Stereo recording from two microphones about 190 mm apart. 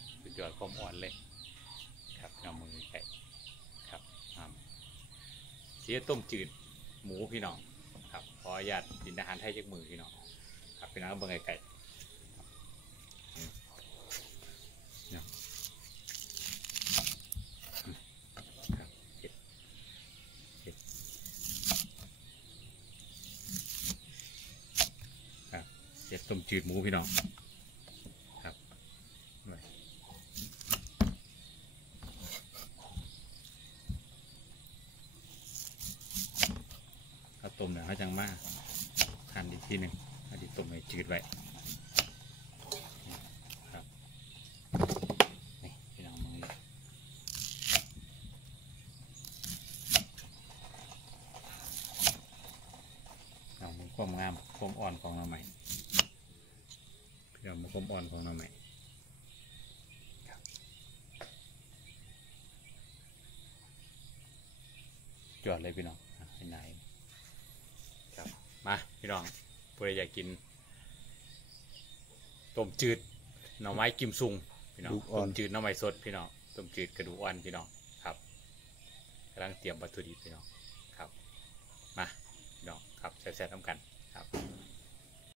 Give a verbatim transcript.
สุดยอดความอ่อนเลยครับงามมือไก่ครับเสียต้มจืดหมูพี่น้องครับขออนุญาตกินอาหารไทยจากมือพี่น้องครับเป็นน้ำเบงไก่เนี่ยเสียต้มจืดหมูพี่น้องครับข้าวต้มเนี่ยเขาจังมากทานอีกทีหนึ่งเอาดิต้มให้จืดไว้ครับนี่พี่น้องมือเอามือความงามความอ่อนของเราใหม่เดี๋ยวมาความอ่อนของเราใหม่จอดเลยพี่น้องให้ไหนครับมาพี่น้องผู้ใดอยากกินต้มจืดหน่อไม้กิมซุงพี่น้องต้มจืดหน่อไม้สดพี่น้องต้มจืดกระดูกอ่อนพี่น้องครับกำลังเตรียมวัตถุดิบพี่น้องครับมาพี่น้องครับแซ่บๆน้ำกันครับ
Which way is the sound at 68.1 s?
15° left (ahead or behind).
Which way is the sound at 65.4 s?
55° left (ahead or behind).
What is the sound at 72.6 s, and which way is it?
Speech, 5° left (ahead or behind).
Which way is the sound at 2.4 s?
5° left (ahead or behind).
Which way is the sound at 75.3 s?
5° left (ahead or behind).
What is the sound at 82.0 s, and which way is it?
Speech, 5° left (ahead or behind).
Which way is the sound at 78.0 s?
10° left (ahead or behind).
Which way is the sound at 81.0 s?
5° left (ahead or behind).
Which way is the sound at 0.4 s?
Centre (ahead or behind).